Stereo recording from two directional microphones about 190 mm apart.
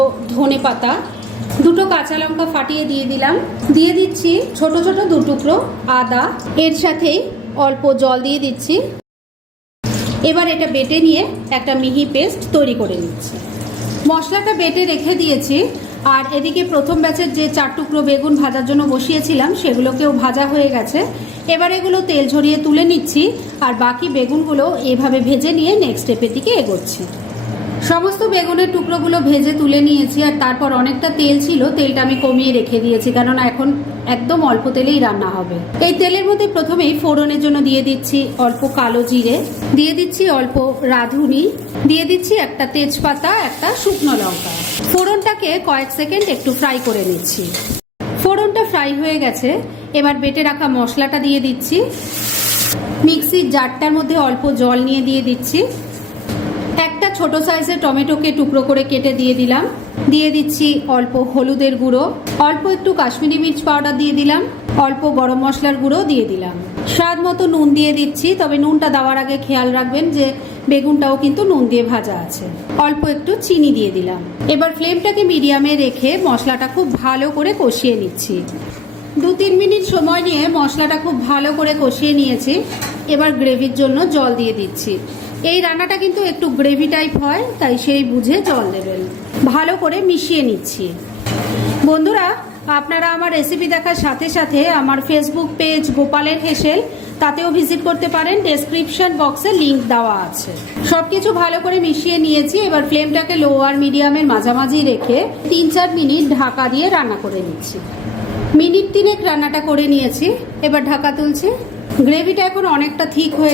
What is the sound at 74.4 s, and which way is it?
A woman's voice, 25° left (ahead or behind).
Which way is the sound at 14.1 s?
30° left (ahead or behind).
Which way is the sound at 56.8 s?
30° left (ahead or behind).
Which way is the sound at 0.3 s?
25° right (ahead or behind).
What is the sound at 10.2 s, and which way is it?
A woman's voice, 25° right (ahead or behind).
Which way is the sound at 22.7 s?
30° left (ahead or behind).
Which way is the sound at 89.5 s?
30° left (ahead or behind).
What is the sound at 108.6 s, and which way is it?
A woman's voice, 25° left (ahead or behind).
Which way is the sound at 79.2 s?
35° left (ahead or behind).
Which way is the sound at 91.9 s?
35° left (ahead or behind).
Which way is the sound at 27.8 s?
20° left (ahead or behind).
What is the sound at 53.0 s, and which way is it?
A woman's voice, 20° left (ahead or behind).